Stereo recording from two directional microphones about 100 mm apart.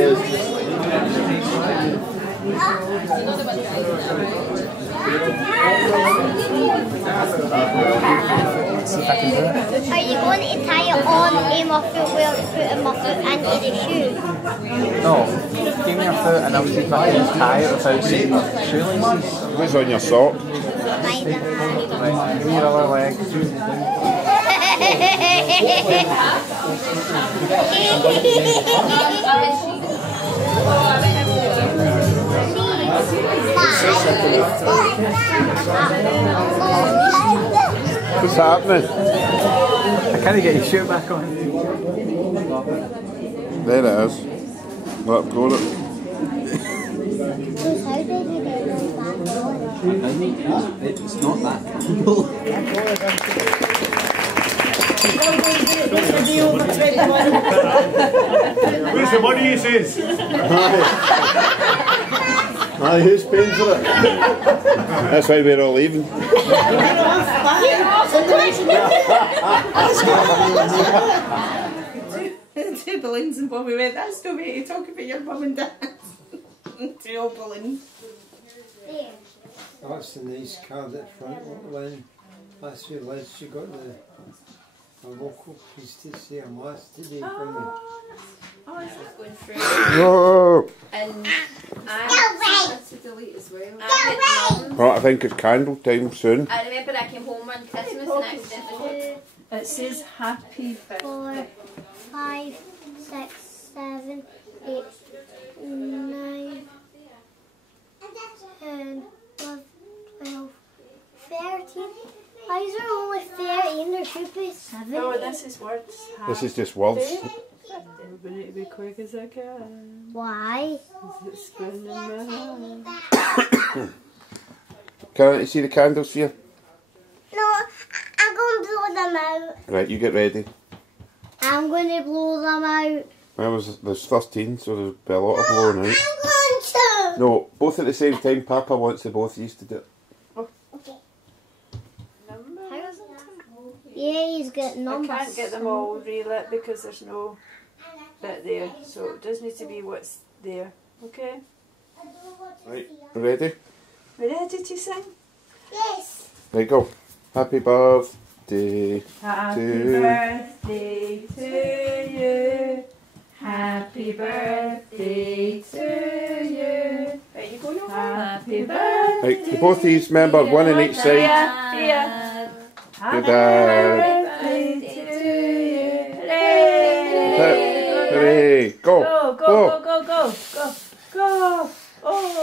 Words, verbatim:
See if I can do it. Are you going to tie it on, aim off your wheel, put in my foot and get a shoe? No, give me your foot and I'll see if I can tie it without seeing shoelaces. What's on your sock? Right, give me your other leg. What's happening? I can't get your shoe back on. There it is. Look, got it. It's not that candle. Where's the money, he says? Aye, who's paying for it? That's why we're all leaving. Two balloons and Bobby went, that's no way to talk about your mum and dad. Two old balloons. That's the nice card at front, Lynn. That's where Liz, she got the a local priestess here mass today for me. Oh, is that going through? No! And I had to delete as well. Oh, I think it's candle time soon. I remember I came home on Christmas and accidentally. It says happy four, five, six, seven, eight, nine, ten, eleven, twelve, thirteen. Why is there only thirteen? There should be seven. No, this is words. This is just words. We need to be quick as I can. Why? Because it's spinning my hand. Can I see the candles for you? No, I'm going to blow them out. Right, you get ready. I'm going to blow them out. Well, there's, there's thirteen, so there's be a lot of blowing out. I'm going to. No, both at the same time. Papa wants the both of you to do it. Yeah, he's got numbers. I can't get them all relit because there's no bit there, so it does need to be what's there, okay? Right, ready? We ready to sing? Yes. There you go. Happy birthday Happy to birthday to you. Happy birthday to you. Right, you go now. Happy birthday. Right, the both of these, remember, one on each side. Yeah, yeah. Happy birthday to you. Hooray! Hooray! Go! Go, go, go, go, go, go! Go! Oh!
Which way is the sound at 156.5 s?
30° left (ahead or behind).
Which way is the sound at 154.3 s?
10° left (ahead or behind).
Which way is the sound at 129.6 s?
20° left (ahead or behind).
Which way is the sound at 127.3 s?
20° left (ahead or behind).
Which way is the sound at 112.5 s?
10° left (ahead or behind).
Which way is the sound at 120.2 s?
30° left (ahead or behind).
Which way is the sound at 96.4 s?
20° left (ahead or behind).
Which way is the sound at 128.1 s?
Centre (ahead or behind).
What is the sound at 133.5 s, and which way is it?
Speech, 15° left (ahead or behind).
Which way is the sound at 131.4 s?
30° right (ahead or behind).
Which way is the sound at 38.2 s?
30° left (ahead or behind).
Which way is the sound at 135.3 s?
35° left (ahead or behind).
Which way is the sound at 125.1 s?
35° left (ahead or behind).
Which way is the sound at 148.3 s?
15° left (ahead or behind).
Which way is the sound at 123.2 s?
20° left (ahead or behind).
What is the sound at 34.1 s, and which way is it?
Speech, 35° left (ahead or behind).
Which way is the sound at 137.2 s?
35° left (ahead or behind).